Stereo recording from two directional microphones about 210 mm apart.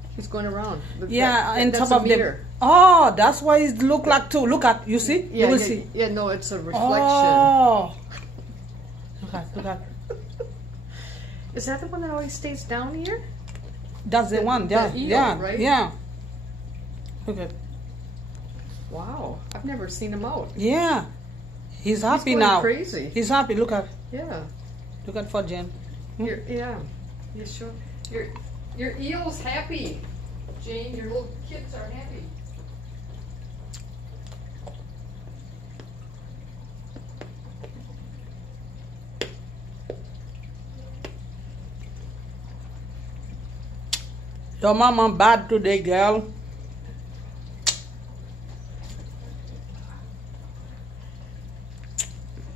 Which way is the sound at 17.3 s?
5° right (ahead or behind).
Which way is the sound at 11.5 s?
10° right (ahead or behind).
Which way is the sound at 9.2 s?
5° right (ahead or behind).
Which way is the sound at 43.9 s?
Centre (ahead or behind).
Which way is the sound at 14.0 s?
Centre (ahead or behind).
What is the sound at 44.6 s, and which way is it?
A man's voice, 5° right (ahead or behind).